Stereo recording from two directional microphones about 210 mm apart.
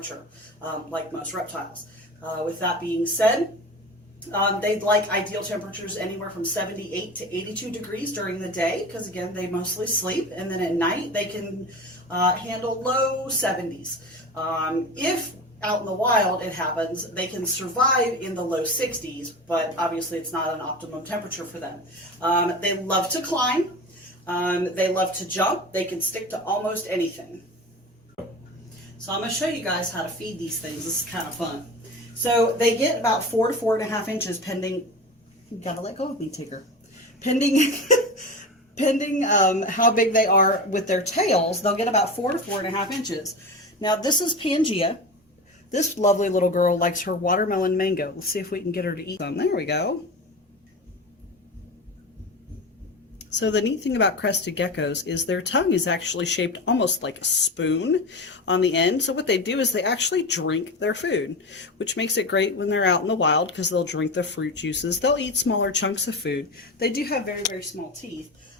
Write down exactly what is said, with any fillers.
um, like most reptiles. Uh, with that being said, um, they'd like ideal temperatures anywhere from seventy-eight to eighty-two degrees during the day, because again, they mostly sleep, and then at night they can uh, handle low seventies. Um, if out in the wild it happens, they can survive in the low sixties, but obviously it's not an optimum temperature for them. Um, they love to climb, um, they love to jump, they can stick to almost anything. So I'm going to show you guys how to feed these things. This is kind of fun. So they get about four to four and a half inches pending, you gotta let go of me, Tigger. Pending, pending um, how big they are with their tails, they'll get about four to four and a half inches. Now this is Pangea. This lovely little girl likes her watermelon mango. Let's see if we can get her to eat some. There we go. So the neat thing about crested geckos is their tongue is actually shaped almost like a spoon on the end. So what they do is they actually drink their food, which makes it great when they're out in the wild because they'll drink the fruit juices. They'll eat smaller chunks of food. They do have very, very small teeth.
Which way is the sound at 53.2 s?
55° left (ahead or behind).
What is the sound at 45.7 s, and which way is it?
Speech, 35° left (ahead or behind).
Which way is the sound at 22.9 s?
5° left (ahead or behind).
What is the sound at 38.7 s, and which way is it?
Speech, 35° left (ahead or behind).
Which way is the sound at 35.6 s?
30° left (ahead or behind).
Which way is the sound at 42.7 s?
20° left (ahead or behind).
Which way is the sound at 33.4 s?
10° left (ahead or behind).